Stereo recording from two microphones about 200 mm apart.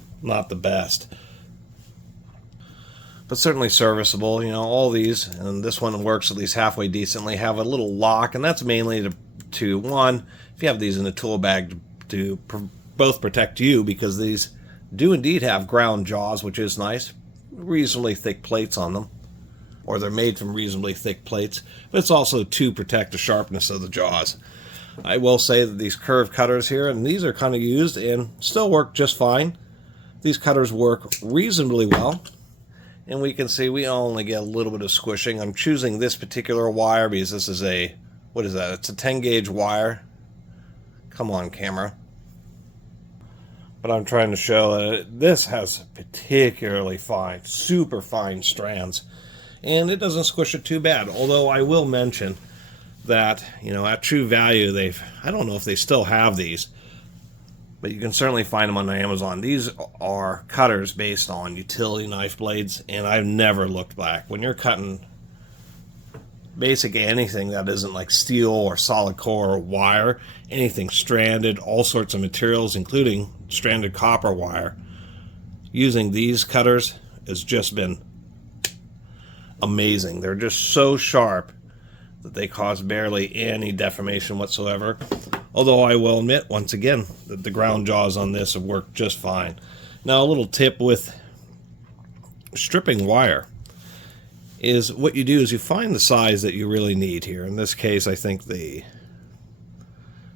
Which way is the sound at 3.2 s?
15° right (ahead or behind).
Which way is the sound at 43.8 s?
10° right (ahead or behind).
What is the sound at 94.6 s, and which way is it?
Speech, 35° right (ahead or behind).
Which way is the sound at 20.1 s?
20° right (ahead or behind).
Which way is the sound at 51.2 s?
65° right (ahead or behind).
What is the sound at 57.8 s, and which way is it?
Speech, 10° right (ahead or behind).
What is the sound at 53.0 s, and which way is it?
Speech, 40° right (ahead or behind).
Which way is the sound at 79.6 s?
25° right (ahead or behind).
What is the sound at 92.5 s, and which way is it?
Speech, 45° right (ahead or behind).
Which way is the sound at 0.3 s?
35° right (ahead or behind).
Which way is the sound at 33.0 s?
10° right (ahead or behind).